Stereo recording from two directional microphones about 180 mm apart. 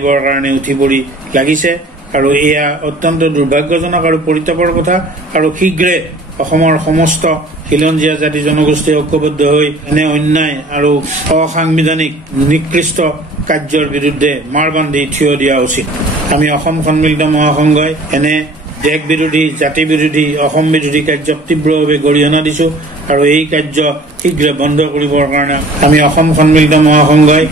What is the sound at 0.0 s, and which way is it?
Speech, 45° right (ahead or behind).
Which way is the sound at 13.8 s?
45° right (ahead or behind).